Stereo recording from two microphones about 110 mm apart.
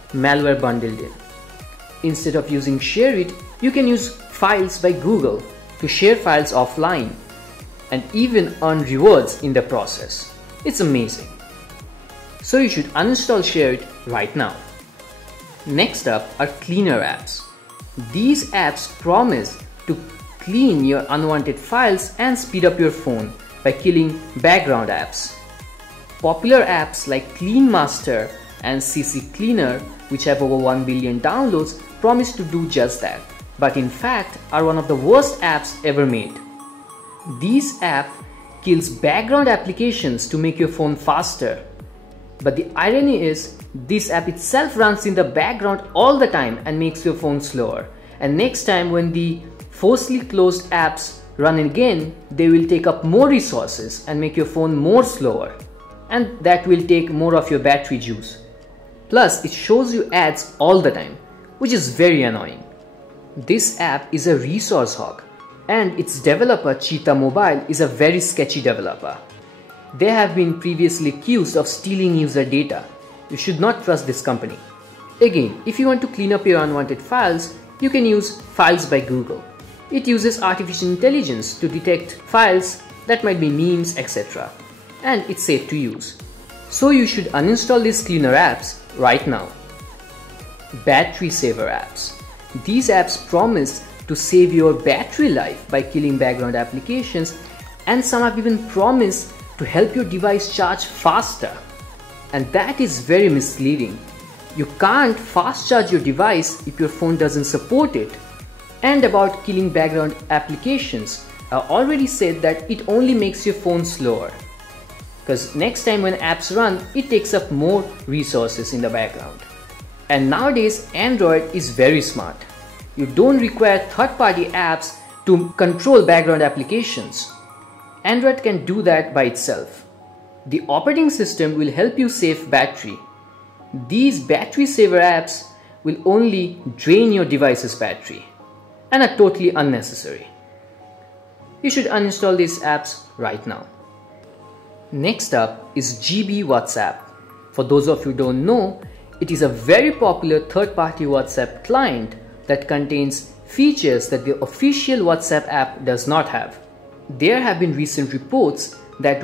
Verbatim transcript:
malware bundled in. Instead of using ShareIt, you can use Files by Google to share files offline and even earn rewards in the process. It's amazing. So you should uninstall ShareIt right now. Next up are cleaner apps. These apps promise to clean your unwanted files and speed up your phone by killing background apps. Popular apps like CleanMaster and C C Cleaner, which have over one billion downloads, promise to do just that, but in fact are one of the worst apps ever made. These apps kills background applications to make your phone faster. But the irony is, this app itself runs in the background all the time and makes your phone slower. And next time when the forcefully closed apps run again, they will take up more resources and make your phone more slower. And that will take more of your battery juice. Plus, it shows you ads all the time, which is very annoying. This app is a resource hog, and its developer Cheetah Mobile is a very sketchy developer. They have been previously accused of stealing user data. You should not trust this company. Again, if you want to clean up your unwanted files, you can use Files by Google. It uses artificial intelligence to detect files that might be memes, et cetera. And it's safe to use. So you should uninstall these cleaner apps right now. Battery saver apps. These apps promise to save your battery life by killing background applications, and some have even promised to help your device charge faster. And that is very misleading. You can't fast charge your device if your phone doesn't support it. And about killing background applications, I already said that it only makes your phone slower. Because next time when apps run, it takes up more resources in the background. And nowadays Android is very smart. You don't require third-party apps to control background applications. Android can do that by itself. The operating system will help you save battery. These battery saver apps will only drain your device's battery and are totally unnecessary. You should uninstall these apps right now. Next up is G B WhatsApp. For those of you who don't know, it is a very popular third-party WhatsApp client that contains features that the official WhatsApp app does not have. There have been recent reports that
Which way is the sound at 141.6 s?
20° left (ahead or behind).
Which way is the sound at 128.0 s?
20° left (ahead or behind).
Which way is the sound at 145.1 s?
35° left (ahead or behind).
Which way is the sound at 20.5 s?
20° left (ahead or behind).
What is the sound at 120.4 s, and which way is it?
Speech, 15° left (ahead or behind).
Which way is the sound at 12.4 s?
20° left (ahead or behind).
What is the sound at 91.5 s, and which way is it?
A woman's voice, 25° left (ahead or behind).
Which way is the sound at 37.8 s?
15° left (ahead or behind).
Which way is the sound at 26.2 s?
20° left (ahead or behind).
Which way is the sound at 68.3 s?
20° left (ahead or behind).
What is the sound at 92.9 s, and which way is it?
A woman's voice, 30° left (ahead or behind).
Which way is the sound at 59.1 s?
20° left (ahead or behind).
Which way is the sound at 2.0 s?
20° left (ahead or behind).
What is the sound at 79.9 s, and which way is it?
Speech, 20° left (ahead or behind).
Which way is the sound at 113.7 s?
15° left (ahead or behind).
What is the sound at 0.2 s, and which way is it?
Speech, 15° left (ahead or behind).